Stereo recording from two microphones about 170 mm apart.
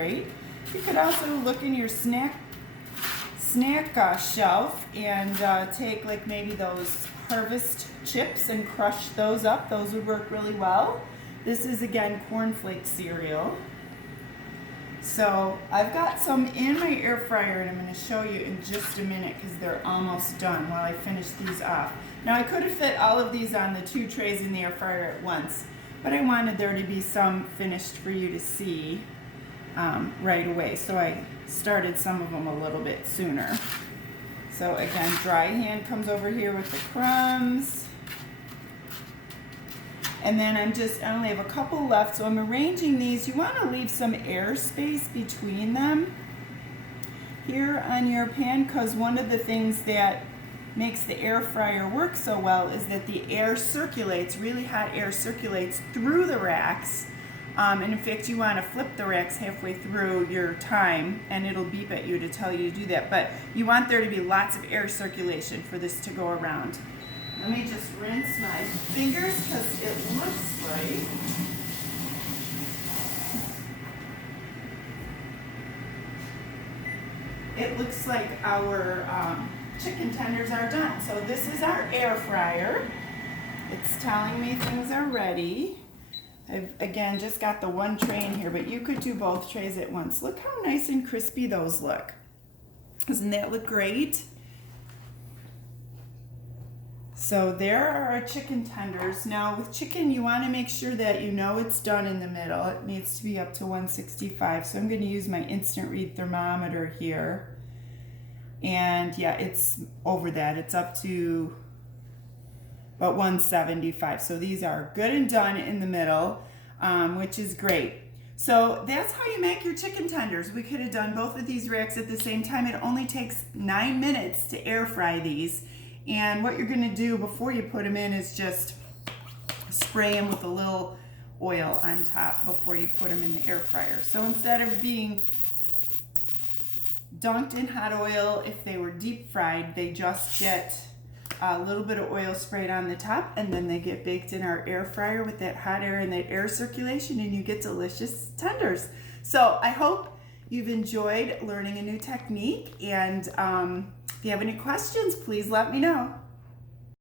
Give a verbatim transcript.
Right? You could also look in your snack snack uh, shelf and uh, take like maybe those Harvest chips and crush those up. Those would work really well. This is again cornflake cereal. So I've got some in my air fryer and I'm going to show you in just a minute because they're almost done while I finish these off. Now I could have fit all of these on the two trays in the air fryer at once, but I wanted there to be some finished for you to see um, right away. So I started some of them a little bit sooner. So again, dry hand comes over here with the crumbs. And then I'm just, I only have a couple left, so I'm arranging these. You want to leave some air space between them here on your pan, because one of the things that makes the air fryer work so well is that the air circulates, really hot air circulates through the racks. Um, and in fact, you want to flip the racks halfway through your time, and it'll beep at you to tell you to do that. But you want there to be lots of air circulation for this to go around. Let me just rinse my fingers because it looks like it looks like our um, chicken tenders are done. So this is our air fryer. It's telling me things are ready. I've, again, just got the one tray in here, but you could do both trays at once. Look how nice and crispy those look. Doesn't that look great? So there are our chicken tenders. Now with chicken, you want to make sure that you know it's done in the middle. It needs to be up to one sixty-five. So I'm going to use my instant read thermometer here. And yeah, it's over that. It's up to about one seventy-five. So these are good and done in the middle, um, which is great. So that's how you make your chicken tenders. We could have done both of these racks at the same time. It only takes nine minutes to air fry these. And what you're going to do before you put them in is just spray them with a little oil on top before you put them in the air fryer. So instead of being dunked in hot oil, if they were deep fried, they just get a little bit of oil sprayed on the top, and then they get baked in our air fryer with that hot air and that air circulation, and you get delicious tenders. So I hope you've enjoyed learning a new technique, and um, if you have any questions, please let me know.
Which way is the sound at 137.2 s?
25° left (ahead or behind).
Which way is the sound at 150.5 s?
15° left (ahead or behind).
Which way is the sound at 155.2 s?
15° left (ahead or behind).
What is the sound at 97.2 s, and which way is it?
Speech, 40° left (ahead or behind).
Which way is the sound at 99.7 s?
40° left (ahead or behind).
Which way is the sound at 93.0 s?
45° left (ahead or behind).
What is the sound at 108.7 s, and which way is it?
Speech, 40° left (ahead or behind).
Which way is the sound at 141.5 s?
25° left (ahead or behind).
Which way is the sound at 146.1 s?
15° left (ahead or behind).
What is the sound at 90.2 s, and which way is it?
Speech, 35° left (ahead or behind).